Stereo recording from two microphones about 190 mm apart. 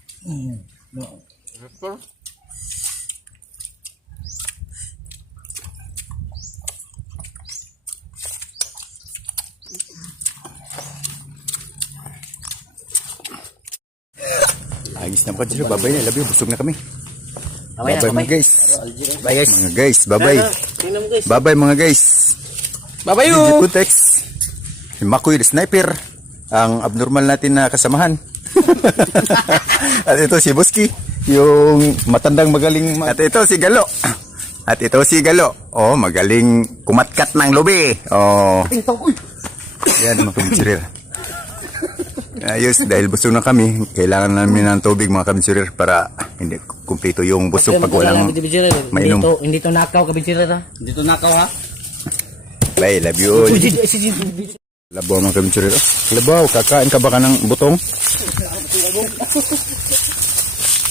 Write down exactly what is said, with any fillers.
Hmm. No. Pepper. Ayos na pa sila, babay na, love you, busog na kami. Babay, babay mga guys. Bye guys. Mga guys, babay. Babay mga guys. Babay yo. D J Kuntex. Si Makoy the Sniper, ang abnormal natin na kasamahan. At ito si Boski, yung matandang magaling. At ito si Galo. At ito si Galo. Oh, magaling kumatkat ng lobe. Oh. Yan mga kabinsirir. Ayos, dahil busog na kami, kailangan namin ng tubig mga kabinsirir para hindi kumpleto yung busog pag walang mainom. Hindi to nakaw kabinsirir ha? Hindi to nakaw ha? Bye, love you all. Labaw mga kabinsirir. Labaw, kakain ka ba ka ng butong?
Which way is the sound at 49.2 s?
45° left (ahead or behind).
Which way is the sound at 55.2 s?
5° left (ahead or behind).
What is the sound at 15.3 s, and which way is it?
Speech, 5° right (ahead or behind).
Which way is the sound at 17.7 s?
10° left (ahead or behind).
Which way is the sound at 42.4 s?
Centre (ahead or behind).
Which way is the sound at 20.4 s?
45° right (ahead or behind).